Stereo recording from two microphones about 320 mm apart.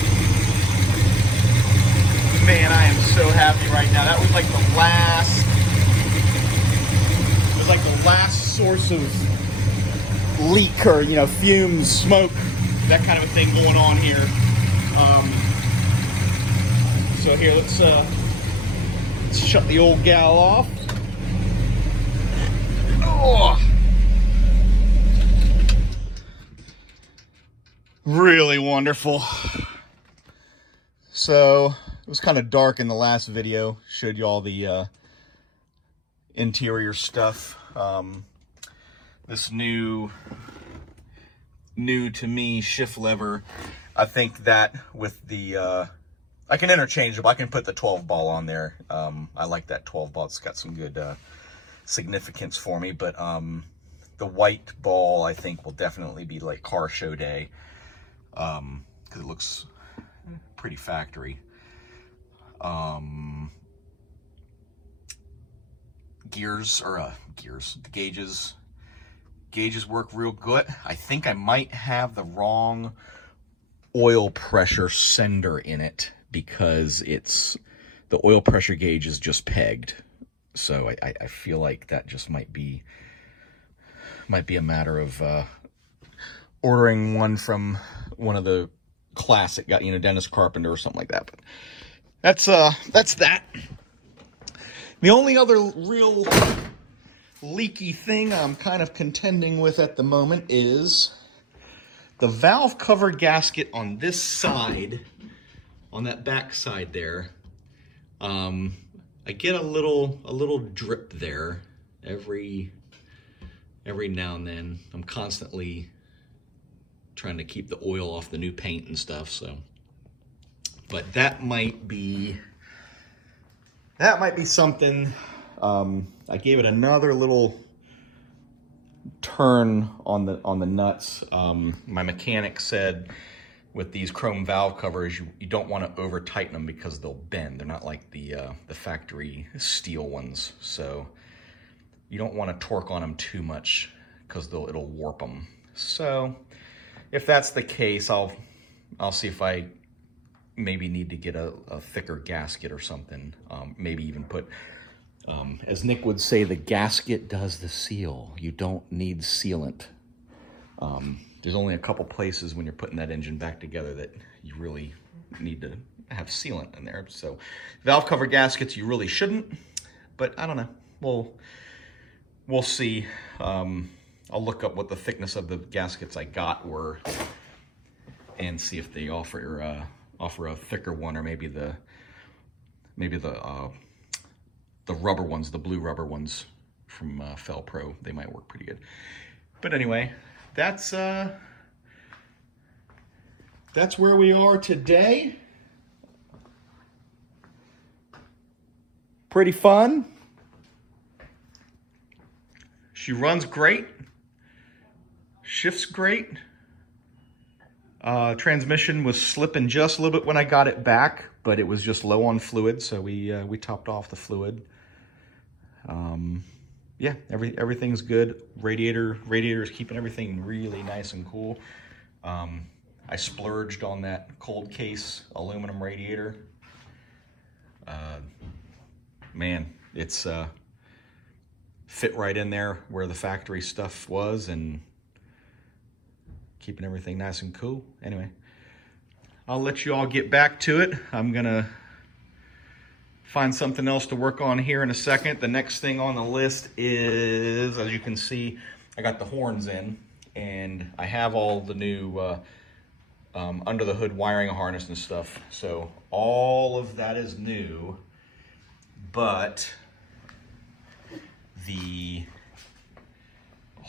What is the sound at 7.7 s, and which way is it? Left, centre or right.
Vehicle, left.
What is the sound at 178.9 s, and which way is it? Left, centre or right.
Speech, centre.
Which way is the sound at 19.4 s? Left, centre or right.
Left.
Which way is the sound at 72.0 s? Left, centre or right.
Centre.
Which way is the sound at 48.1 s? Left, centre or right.
Centre.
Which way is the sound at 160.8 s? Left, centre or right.
Centre.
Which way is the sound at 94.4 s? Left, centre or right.
Centre.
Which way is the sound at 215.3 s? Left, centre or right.
Centre.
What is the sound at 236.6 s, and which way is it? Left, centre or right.
Speech, centre.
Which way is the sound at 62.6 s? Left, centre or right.
Centre.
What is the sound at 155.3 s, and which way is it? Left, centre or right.
Speech, right.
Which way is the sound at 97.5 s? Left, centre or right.
Centre.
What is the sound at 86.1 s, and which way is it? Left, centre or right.
Speech, centre.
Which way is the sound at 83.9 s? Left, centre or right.
Left.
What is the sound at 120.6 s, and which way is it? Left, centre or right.
Speech, centre.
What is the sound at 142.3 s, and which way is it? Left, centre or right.
Speech, centre.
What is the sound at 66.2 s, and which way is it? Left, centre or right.
Speech, centre.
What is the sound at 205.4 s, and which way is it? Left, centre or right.
Speech, centre.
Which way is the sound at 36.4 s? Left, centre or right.
Centre.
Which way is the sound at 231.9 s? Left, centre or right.
Centre.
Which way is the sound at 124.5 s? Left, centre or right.
Centre.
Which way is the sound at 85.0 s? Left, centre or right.
Left.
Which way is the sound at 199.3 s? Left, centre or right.
Centre.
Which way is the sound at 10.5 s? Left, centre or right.
Centre.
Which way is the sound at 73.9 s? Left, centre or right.
Centre.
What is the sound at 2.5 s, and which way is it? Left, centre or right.
Vehicle, centre.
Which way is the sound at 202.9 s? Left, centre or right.
Centre.